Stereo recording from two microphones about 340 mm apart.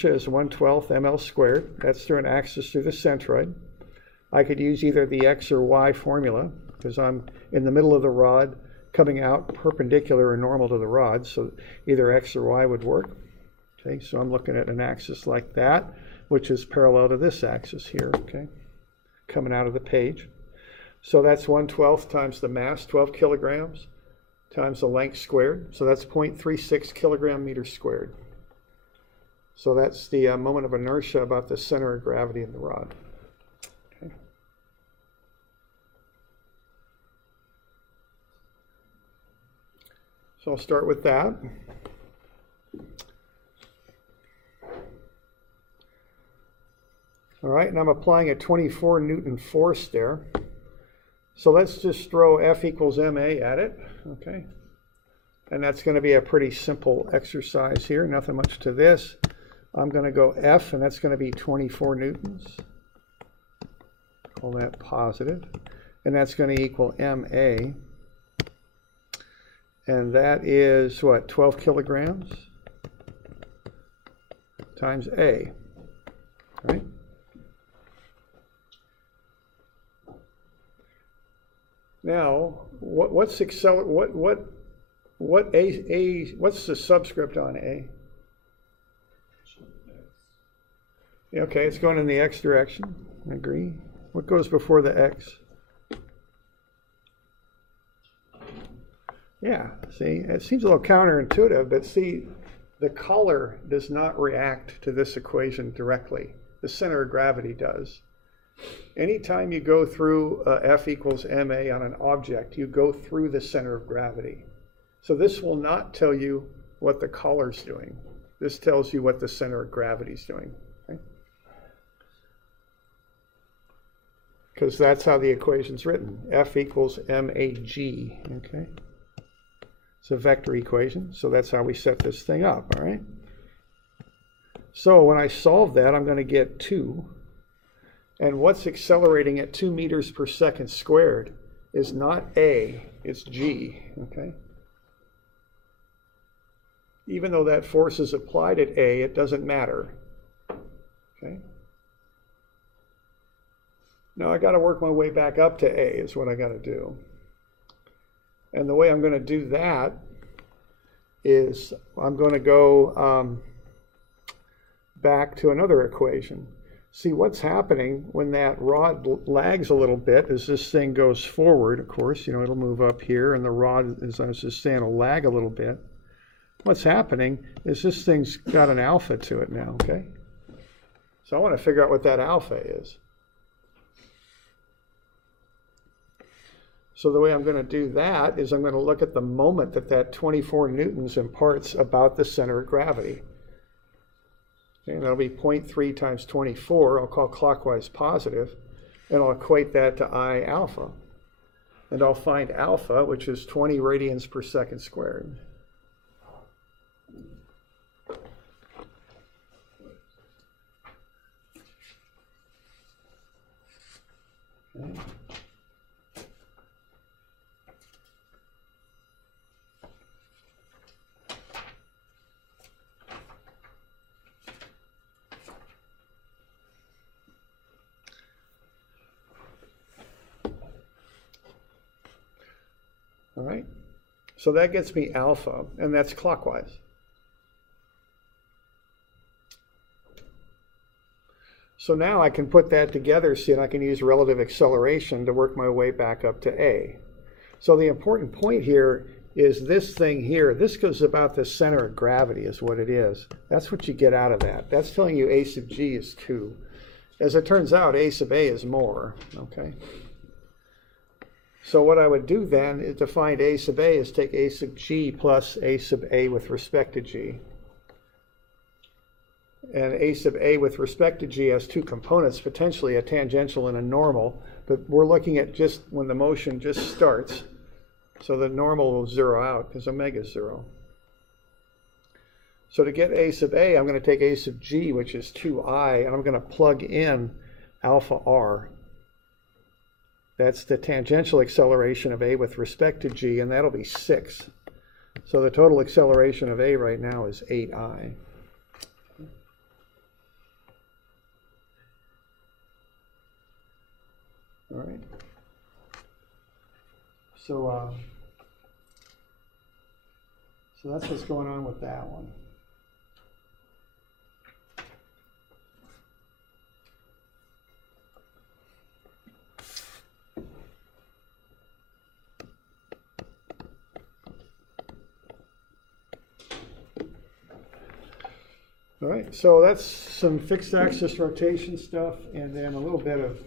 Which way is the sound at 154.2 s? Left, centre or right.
Right.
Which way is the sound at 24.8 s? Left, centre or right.
Right.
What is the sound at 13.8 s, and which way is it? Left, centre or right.
Speech, right.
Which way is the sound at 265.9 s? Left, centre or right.
Right.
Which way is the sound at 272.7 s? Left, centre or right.
Right.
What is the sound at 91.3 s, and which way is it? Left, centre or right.
Speech, right.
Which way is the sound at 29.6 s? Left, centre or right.
Right.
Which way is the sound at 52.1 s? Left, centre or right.
Right.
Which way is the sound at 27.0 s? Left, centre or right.
Right.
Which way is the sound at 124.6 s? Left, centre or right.
Right.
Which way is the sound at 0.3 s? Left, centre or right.
Right.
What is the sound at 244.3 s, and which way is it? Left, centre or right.
Speech, right.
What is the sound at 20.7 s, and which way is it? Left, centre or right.
Speech, right.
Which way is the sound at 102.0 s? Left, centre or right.
Right.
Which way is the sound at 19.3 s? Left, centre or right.
Right.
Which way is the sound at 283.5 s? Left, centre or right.
Right.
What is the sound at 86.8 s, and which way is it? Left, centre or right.
A man's voice, right.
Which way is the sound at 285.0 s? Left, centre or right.
Right.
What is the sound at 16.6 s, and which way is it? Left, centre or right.
Speech, right.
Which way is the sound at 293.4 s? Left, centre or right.
Right.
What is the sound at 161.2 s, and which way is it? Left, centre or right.
Speech, right.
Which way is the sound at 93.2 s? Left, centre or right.
Right.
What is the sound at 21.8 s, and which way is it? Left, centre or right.
Speech, right.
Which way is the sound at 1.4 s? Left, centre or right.
Right.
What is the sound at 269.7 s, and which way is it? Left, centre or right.
Speech, right.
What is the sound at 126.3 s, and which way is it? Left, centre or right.
Speech, right.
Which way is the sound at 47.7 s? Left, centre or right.
Right.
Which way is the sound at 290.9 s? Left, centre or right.
Right.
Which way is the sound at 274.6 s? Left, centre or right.
Right.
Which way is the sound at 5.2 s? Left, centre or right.
Right.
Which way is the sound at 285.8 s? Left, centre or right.
Right.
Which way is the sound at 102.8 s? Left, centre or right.
Right.